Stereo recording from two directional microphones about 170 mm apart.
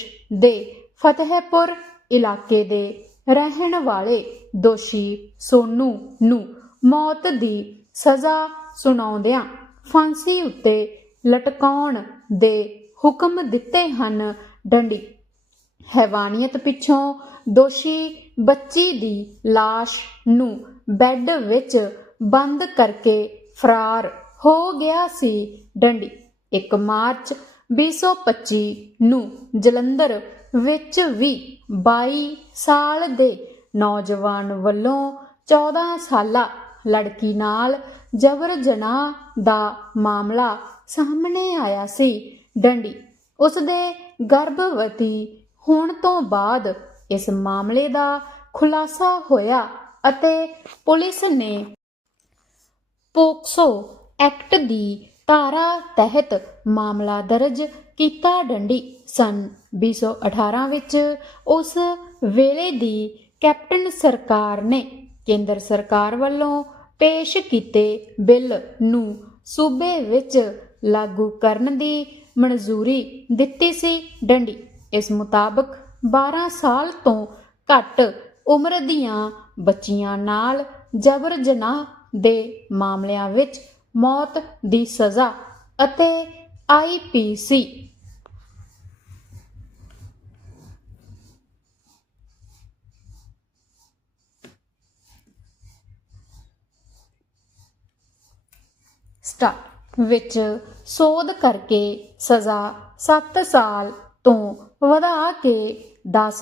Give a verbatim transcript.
ਦੇ ਫਤਿਹਪੁਰ ਇਲਾਕੇ ਦੇ ਰਹਿਣ ਵਾਲੇ ਦੋਸ਼ੀ ਸੋਨੂ ਨੂੰ ਮੌਤ ਦੀ ਸਜ਼ਾ ਸੁਣਾਉਂਦਿਆਂ ਫਾਂਸੀ ਉੱਤੇ ਲਟਕਾਉਣ ਦੇ ਹੁਕਮ ਦਿੱਤੇ ਹਨ। ਡੰਡੀ ਹੈਵਾਨੀਅਤ ਪਿੱਛੋਂ ਦੋਸ਼ੀ ਬੱਚੀ ਦੀ ਲਾਸ਼ ਨੂੰ ਬੈੱਡ ਵਿੱਚ ਬੰਦ ਕਰਕੇ ਫਰਾਰ ਹੋ ਗਿਆ ਸੀ। ਡੰਡੀ ਇੱਕ ਮਾਰਚ ਵੀਹ ਸੌ ਪੱਚੀ ਨੂੰ ਜਲੰਧਰ ਵਿੱਚ ਵੀ ਬਾਈ ਸਾਲ ਦੇ ਨੌਜਵਾਨ ਵੱਲੋਂ ਚੌਦਾਂ ਸਾਲਾ ਲੜਕੀ ਨਾਲ ਜਬਰ ਜਨਾਹ ਦਾ ਮਾਮਲਾ ਸਾਹਮਣੇ ਆਇਆ ਸੀ। ਡੰਡੀ ਉਸਦੇ ਗਰਭਵਤੀ ਹੋਣ ਤੋਂ ਬਾਅਦ ਇਸ ਮਾਮਲੇ ਦਾ ਖੁਲਾਸਾ ਹੋਇਆ ਅਤੇ ਪੁਲਿਸ ਨੇ ਪੋਕਸੋ ਐਕਟ ਦੀ ਧਾਰਾ ਤਹਿਤ ਮਾਮਲਾ ਦਰਜ ਕੀਤਾ। ਡੰਡੀ ਸਨ ਵੀਹ ਸੌ ਅਠਾਰਾਂ ਵਿੱਚ ਉਸ ਵੇਲੇ ਦੀ ਕੈਪਟਨ ਸਰਕਾਰ ਨੇ ਕੇਂਦਰ ਸਰਕਾਰ ਵੱਲੋਂ ਪੇਸ਼ ਕੀਤੇ ਬਿੱਲ ਨੂੰ ਸੂਬੇ ਵਿੱਚ ਲਾਗੂ ਕਰਨ ਦੀ ਮਨਜ਼ੂਰੀ ਦਿੱਤੀ ਸੀ। ਡੰਡੀ ਇਸ ਮੁਤਾਬਕ ਬਾਰਾਂ ਸਾਲ ਤੋਂ ਘੱਟ ਉਮਰ ਦੀਆਂ ਬੱਚੀਆਂ ਨਾਲ ਜਬਰ ਜਨਾਹ ਦੇ ਮਾਮਲਿਆਂ ਵਿੱਚ ਮੌਤ ਦੀ ਸਜ਼ਾ ਅਤੇ ਆਈ ਪੀ ਸੀ ਸਟਾਰ ਵਿੱਚ ਸੋਧ ਕਰਕੇ ਸਜ਼ਾ ਸੱਤ ਸਾਲ ਤੋਂ ਵਧਾ ਕੇ ਦਸ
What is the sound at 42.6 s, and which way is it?
Speech, 20° left (ahead or behind).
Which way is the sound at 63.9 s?
30° left (ahead or behind).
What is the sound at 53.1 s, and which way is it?
A woman's voice, 30° left (ahead or behind).